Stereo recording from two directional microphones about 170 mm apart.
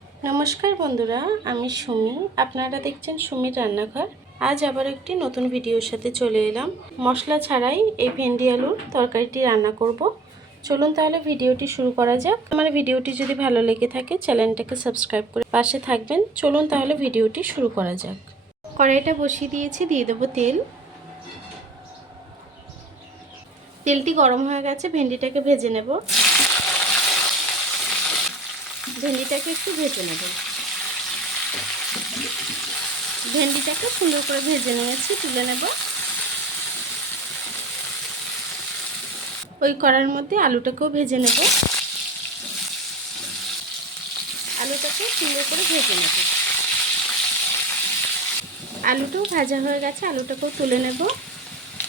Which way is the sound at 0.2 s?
15° right (ahead or behind).